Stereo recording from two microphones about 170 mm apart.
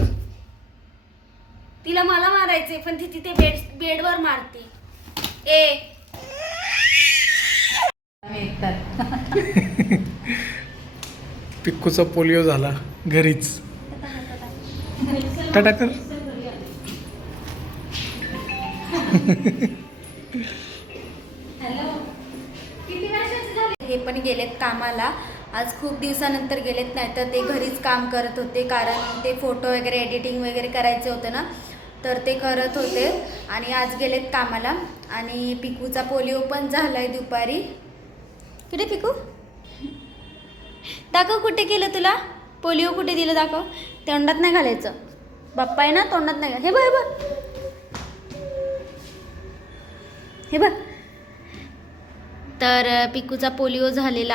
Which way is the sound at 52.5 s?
Centre (ahead or behind).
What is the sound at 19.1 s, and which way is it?
Speech, 30° right (ahead or behind).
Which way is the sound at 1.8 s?
70° right (ahead or behind).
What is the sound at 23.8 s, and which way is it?
A woman's voice, 10° right (ahead or behind).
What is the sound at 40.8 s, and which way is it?
A woman's voice, 5° right (ahead or behind).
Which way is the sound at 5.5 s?
65° right (ahead or behind).